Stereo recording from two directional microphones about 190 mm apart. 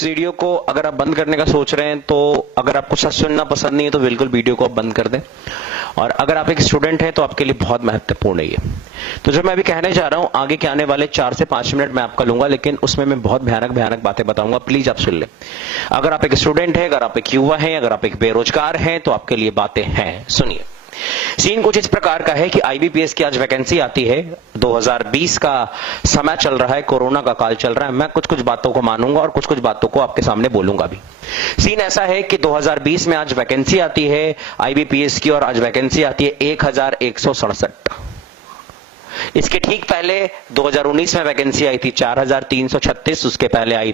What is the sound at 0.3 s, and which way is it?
Speech, 35° right (ahead or behind).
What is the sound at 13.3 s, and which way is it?
Speech, 20° right (ahead or behind).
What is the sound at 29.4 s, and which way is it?
Speech, 10° right (ahead or behind).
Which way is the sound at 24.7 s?
20° right (ahead or behind).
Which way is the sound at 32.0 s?
10° right (ahead or behind).